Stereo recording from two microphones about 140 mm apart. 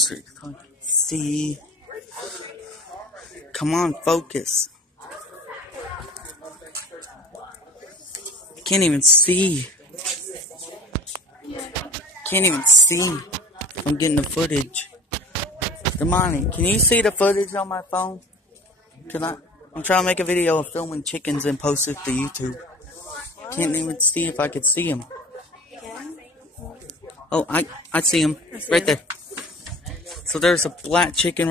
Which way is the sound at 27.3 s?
10° left (ahead or behind).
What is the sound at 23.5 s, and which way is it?
Speech, 15° left (ahead or behind).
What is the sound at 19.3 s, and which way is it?
Speech, 15° left (ahead or behind).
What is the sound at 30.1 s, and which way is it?
Speech, centre (ahead or behind).